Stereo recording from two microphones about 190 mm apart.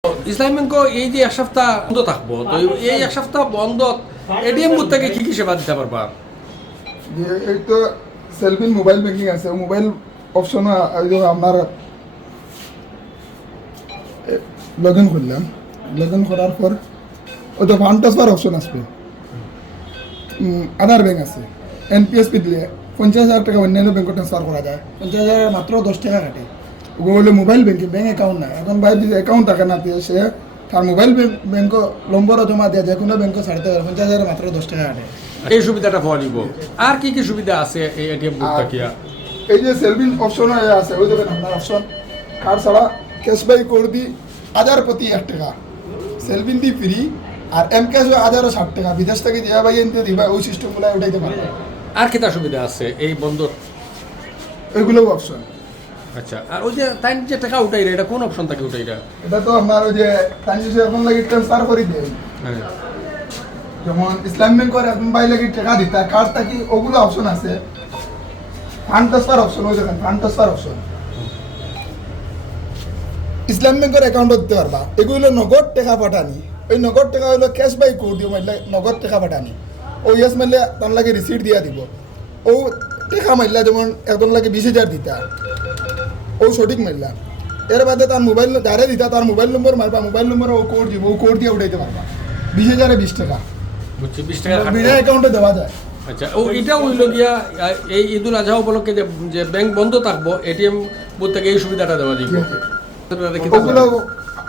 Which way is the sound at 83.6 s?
45° right (ahead or behind).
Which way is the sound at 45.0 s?
45° right (ahead or behind).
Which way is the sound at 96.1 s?
Centre (ahead or behind).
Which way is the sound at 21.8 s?
55° right (ahead or behind).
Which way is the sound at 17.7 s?
40° right (ahead or behind).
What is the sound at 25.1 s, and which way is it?
A man's voice, 55° right (ahead or behind).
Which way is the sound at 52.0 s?
Centre (ahead or behind).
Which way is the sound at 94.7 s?
50° right (ahead or behind).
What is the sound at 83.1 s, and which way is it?
A man's voice, 50° right (ahead or behind).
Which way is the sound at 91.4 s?
50° right (ahead or behind).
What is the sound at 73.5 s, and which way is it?
A man's voice, 40° right (ahead or behind).